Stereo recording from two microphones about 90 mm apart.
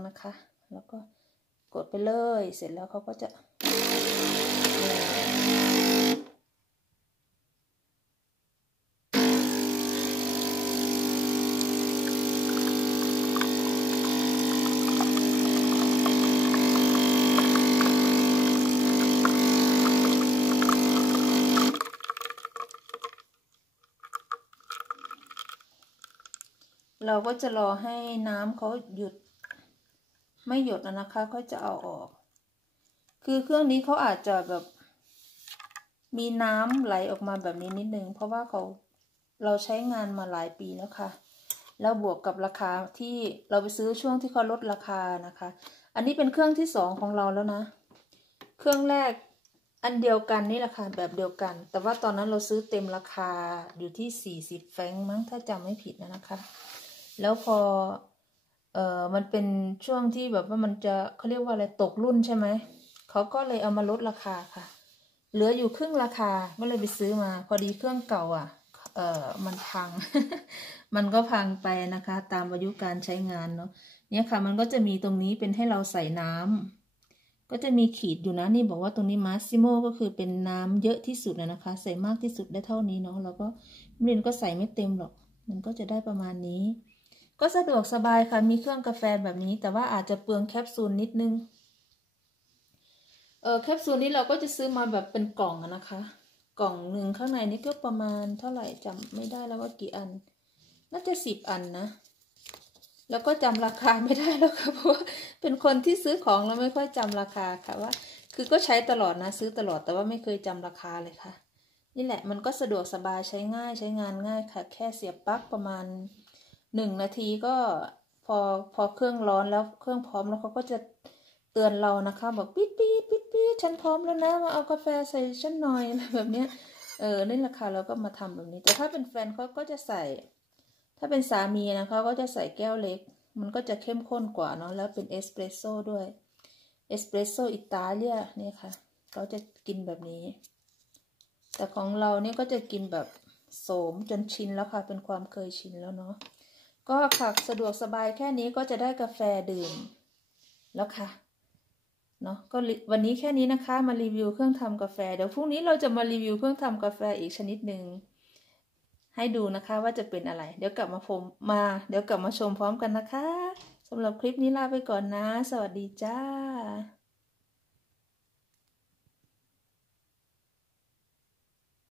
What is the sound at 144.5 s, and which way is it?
Speech, 40° left (ahead or behind).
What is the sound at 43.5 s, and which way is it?
Speech, 50° left (ahead or behind).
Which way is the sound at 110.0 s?
50° left (ahead or behind).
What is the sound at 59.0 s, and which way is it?
Speech, 40° left (ahead or behind).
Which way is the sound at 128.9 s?
60° left (ahead or behind).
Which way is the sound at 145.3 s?
55° left (ahead or behind).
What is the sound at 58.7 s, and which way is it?
Speech, 50° left (ahead or behind).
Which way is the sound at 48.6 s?
25° left (ahead or behind).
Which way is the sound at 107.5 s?
65° left (ahead or behind).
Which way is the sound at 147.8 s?
60° left (ahead or behind).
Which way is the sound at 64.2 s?
25° left (ahead or behind).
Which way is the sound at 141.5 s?
90° left.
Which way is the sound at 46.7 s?
35° left (ahead or behind).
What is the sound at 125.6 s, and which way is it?
Speech, 50° left (ahead or behind).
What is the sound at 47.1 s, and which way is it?
A woman's voice, 20° left (ahead or behind).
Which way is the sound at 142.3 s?
60° left (ahead or behind).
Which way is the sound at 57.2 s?
30° left (ahead or behind).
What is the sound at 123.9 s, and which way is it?
A woman's voice, 90° left.